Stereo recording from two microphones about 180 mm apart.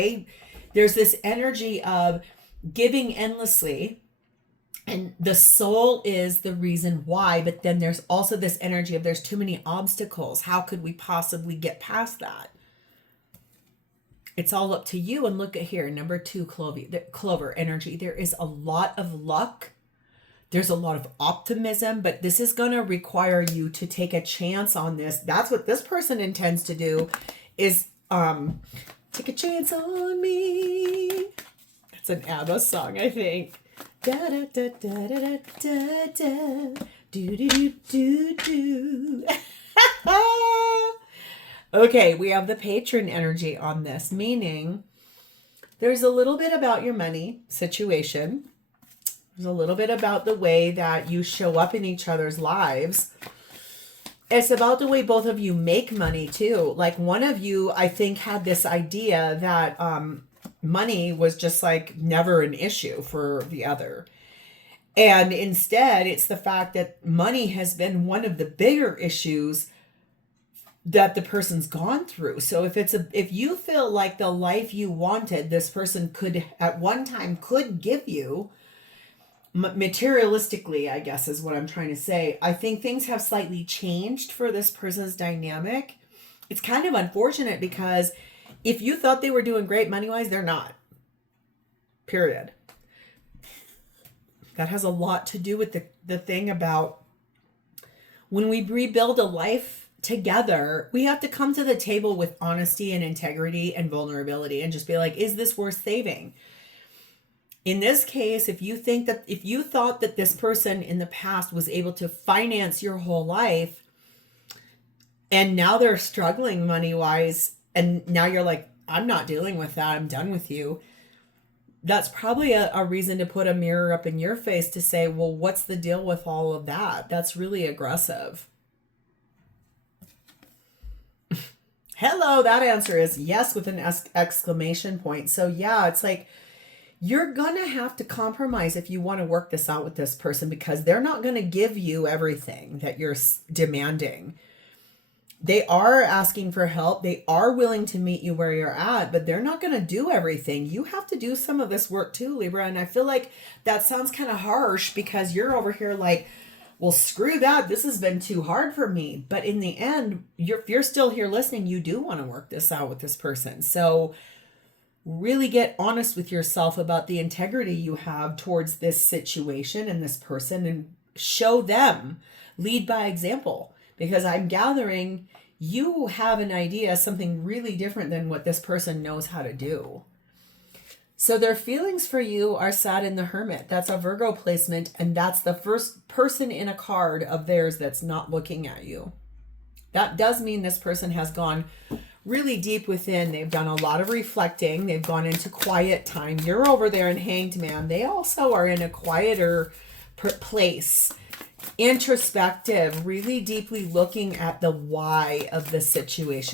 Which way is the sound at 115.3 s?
40° right (ahead or behind).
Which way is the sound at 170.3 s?
40° right (ahead or behind).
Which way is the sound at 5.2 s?
35° right (ahead or behind).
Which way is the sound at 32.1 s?
35° right (ahead or behind).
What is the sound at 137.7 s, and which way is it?
Speech, 30° right (ahead or behind).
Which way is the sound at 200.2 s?
35° right (ahead or behind).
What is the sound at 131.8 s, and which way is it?
Speech, 35° right (ahead or behind).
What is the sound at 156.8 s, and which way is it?
Speech, 45° right (ahead or behind).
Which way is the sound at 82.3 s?
40° right (ahead or behind).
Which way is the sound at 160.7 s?
40° right (ahead or behind).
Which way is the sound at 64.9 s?
40° right (ahead or behind).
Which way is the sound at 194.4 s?
30° right (ahead or behind).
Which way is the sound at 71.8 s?
40° right (ahead or behind).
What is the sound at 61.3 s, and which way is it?
Speech, 35° right (ahead or behind).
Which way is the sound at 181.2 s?
25° right (ahead or behind).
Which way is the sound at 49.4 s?
35° right (ahead or behind).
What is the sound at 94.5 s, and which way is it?
Speech, 35° right (ahead or behind).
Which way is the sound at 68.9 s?
35° right (ahead or behind).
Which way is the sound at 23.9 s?
30° right (ahead or behind).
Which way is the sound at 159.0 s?
30° right (ahead or behind).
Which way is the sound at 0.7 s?
40° right (ahead or behind).